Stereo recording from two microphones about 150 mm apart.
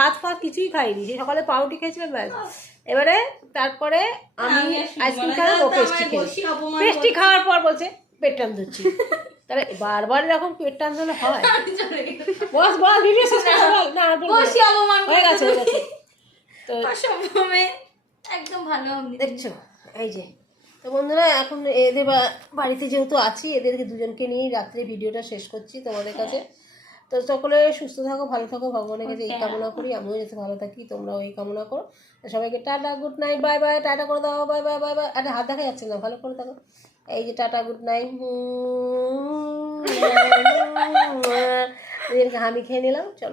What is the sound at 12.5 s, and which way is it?
A woman's voice, 50° left (ahead or behind).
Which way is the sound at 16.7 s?
40° left (ahead or behind).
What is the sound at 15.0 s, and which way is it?
A child's voice, 40° left (ahead or behind).